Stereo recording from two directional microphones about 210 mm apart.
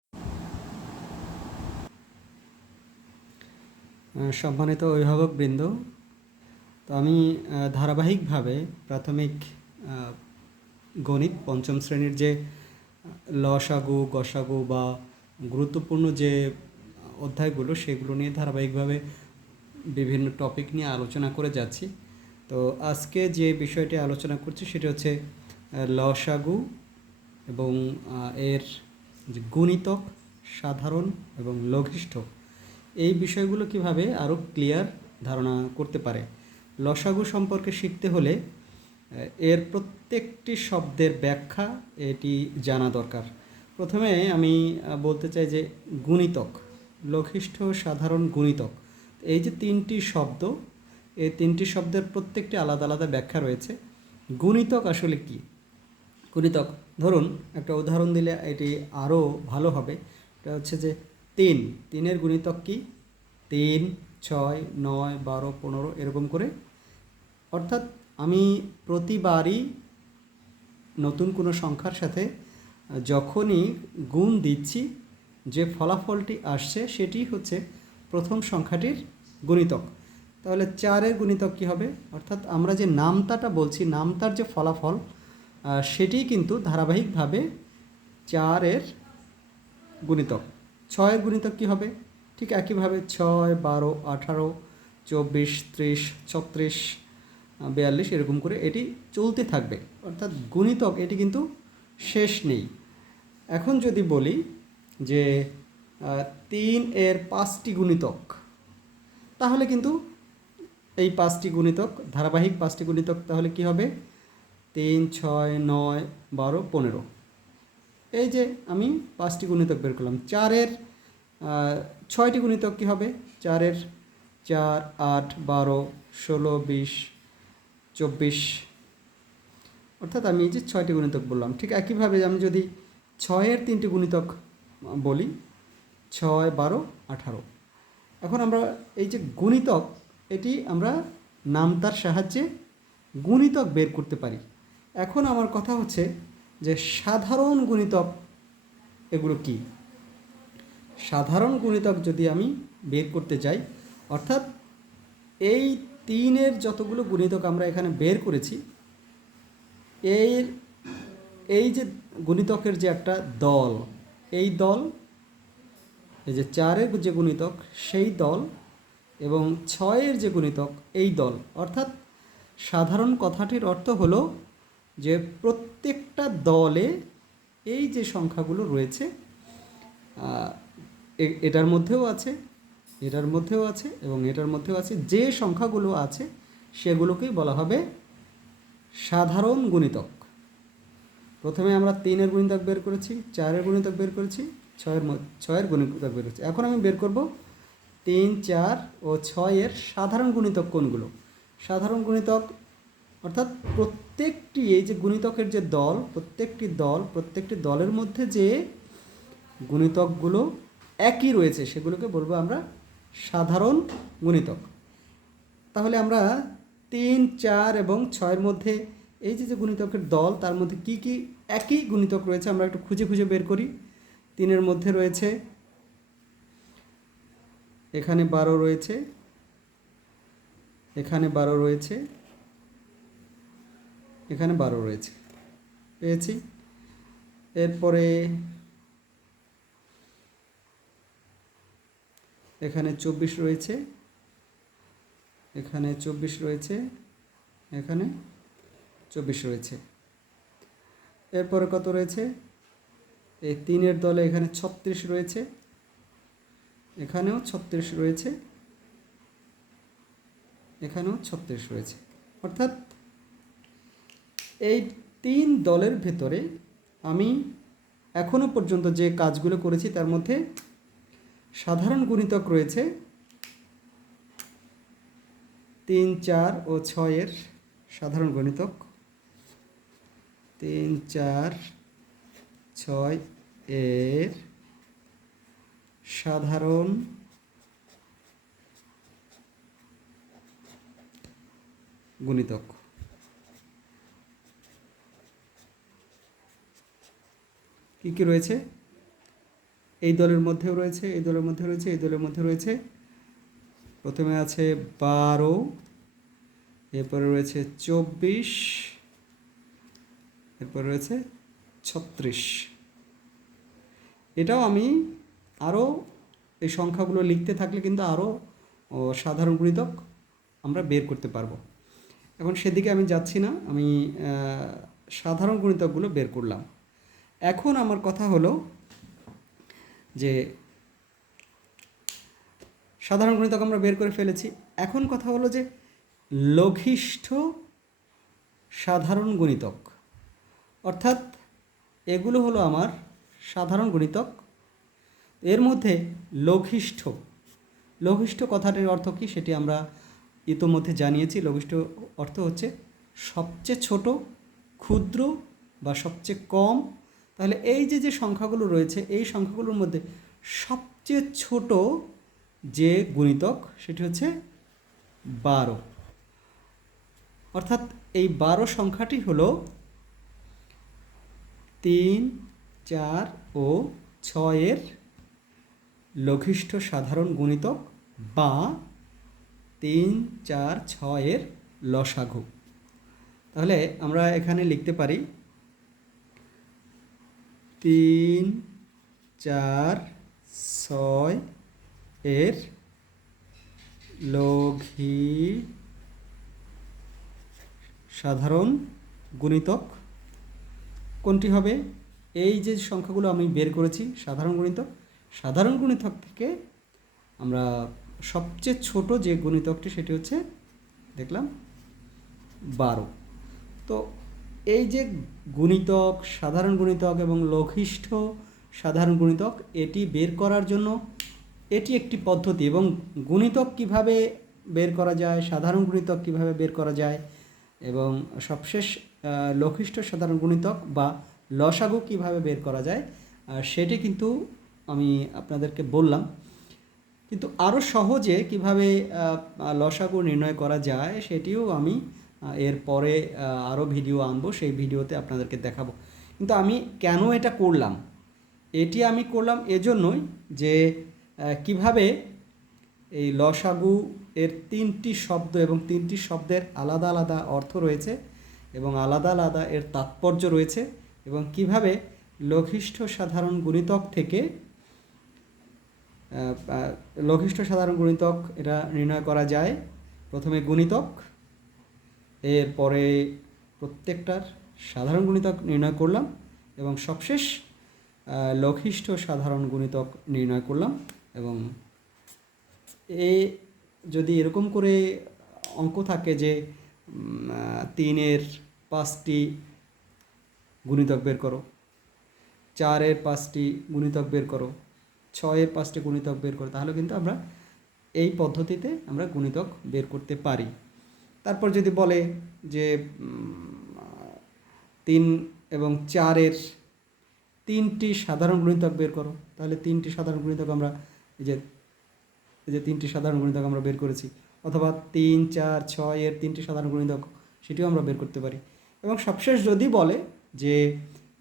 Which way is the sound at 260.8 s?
20° right (ahead or behind).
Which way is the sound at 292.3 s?
40° right (ahead or behind).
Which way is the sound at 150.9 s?
25° right (ahead or behind).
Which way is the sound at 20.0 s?
25° right (ahead or behind).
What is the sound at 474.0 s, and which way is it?
Speech, 25° right (ahead or behind).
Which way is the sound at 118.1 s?
25° right (ahead or behind).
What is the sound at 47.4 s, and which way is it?
A man's voice, 30° right (ahead or behind).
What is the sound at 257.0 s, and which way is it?
Speech, 25° right (ahead or behind).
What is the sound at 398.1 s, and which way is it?
Speech, 35° right (ahead or behind).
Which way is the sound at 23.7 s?
30° right (ahead or behind).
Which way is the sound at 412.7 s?
25° right (ahead or behind).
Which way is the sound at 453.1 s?
30° right (ahead or behind).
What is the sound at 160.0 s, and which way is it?
Speech, 25° right (ahead or behind).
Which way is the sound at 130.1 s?
20° right (ahead or behind).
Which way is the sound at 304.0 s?
30° right (ahead or behind).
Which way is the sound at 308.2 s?
30° right (ahead or behind).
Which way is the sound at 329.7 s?
35° right (ahead or behind).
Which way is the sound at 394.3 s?
35° right (ahead or behind).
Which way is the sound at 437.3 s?
30° right (ahead or behind).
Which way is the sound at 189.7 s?
20° right (ahead or behind).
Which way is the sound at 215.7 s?
25° right (ahead or behind).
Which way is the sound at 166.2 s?
25° right (ahead or behind).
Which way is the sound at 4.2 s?
30° right (ahead or behind).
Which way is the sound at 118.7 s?
25° right (ahead or behind).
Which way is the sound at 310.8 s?
30° right (ahead or behind).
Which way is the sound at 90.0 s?
25° right (ahead or behind).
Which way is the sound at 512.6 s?
30° right (ahead or behind).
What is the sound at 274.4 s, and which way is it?
Tick-tock, 30° right (ahead or behind).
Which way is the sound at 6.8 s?
30° right (ahead or behind).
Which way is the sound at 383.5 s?
30° right (ahead or behind).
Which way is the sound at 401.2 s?
30° right (ahead or behind).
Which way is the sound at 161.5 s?
20° right (ahead or behind).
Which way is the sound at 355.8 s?
30° right (ahead or behind).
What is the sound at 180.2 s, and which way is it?
Speech, 25° right (ahead or behind).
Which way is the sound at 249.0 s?
25° right (ahead or behind).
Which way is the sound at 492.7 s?
30° right (ahead or behind).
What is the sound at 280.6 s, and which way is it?
Speech, 40° right (ahead or behind).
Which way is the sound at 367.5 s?
35° right (ahead or behind).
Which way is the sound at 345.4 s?
30° right (ahead or behind).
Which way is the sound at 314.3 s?
30° right (ahead or behind).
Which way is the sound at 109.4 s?
20° right (ahead or behind).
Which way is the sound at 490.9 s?
25° right (ahead or behind).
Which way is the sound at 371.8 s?
30° right (ahead or behind).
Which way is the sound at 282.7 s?
40° right (ahead or behind).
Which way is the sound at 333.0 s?
30° right (ahead or behind).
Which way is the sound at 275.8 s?
30° right (ahead or behind).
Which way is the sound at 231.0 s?
25° right (ahead or behind).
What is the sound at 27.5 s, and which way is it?
Speech, 25° right (ahead or behind).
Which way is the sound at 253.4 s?
25° right (ahead or behind).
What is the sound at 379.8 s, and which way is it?
Speech, 35° right (ahead or behind).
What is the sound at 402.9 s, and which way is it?
Speech, 25° right (ahead or behind).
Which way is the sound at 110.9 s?
25° right (ahead or behind).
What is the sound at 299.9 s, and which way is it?
Speech, 30° right (ahead or behind).